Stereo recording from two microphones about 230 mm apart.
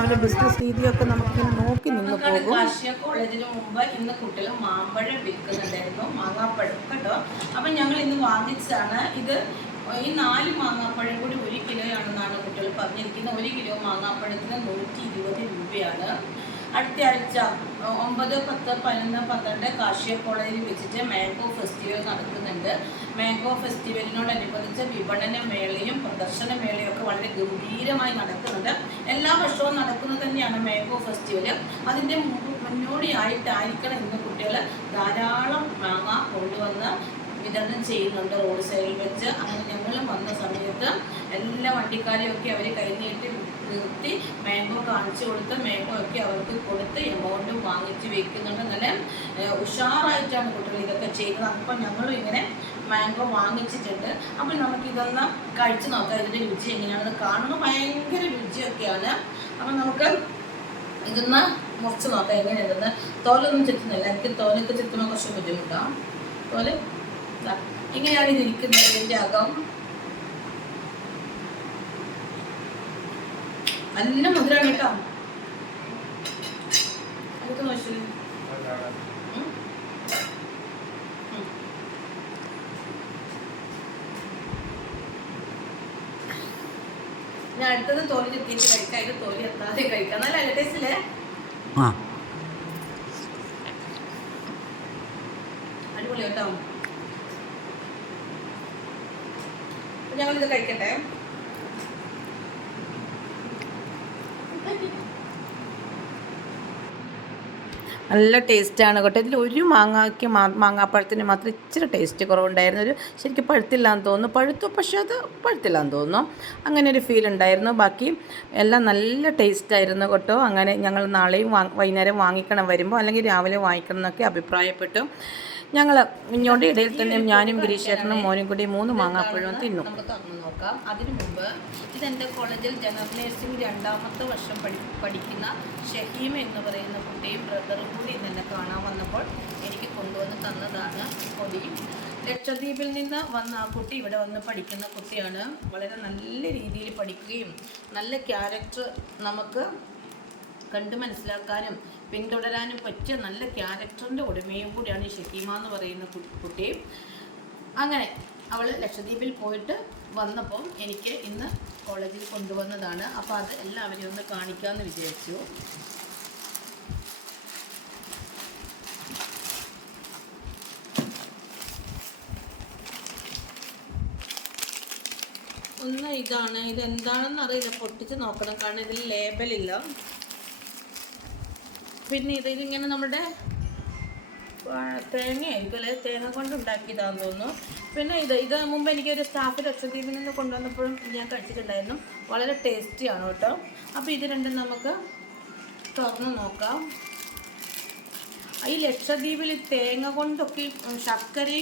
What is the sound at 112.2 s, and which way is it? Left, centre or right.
A woman's voice, centre.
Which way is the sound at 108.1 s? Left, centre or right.
Right.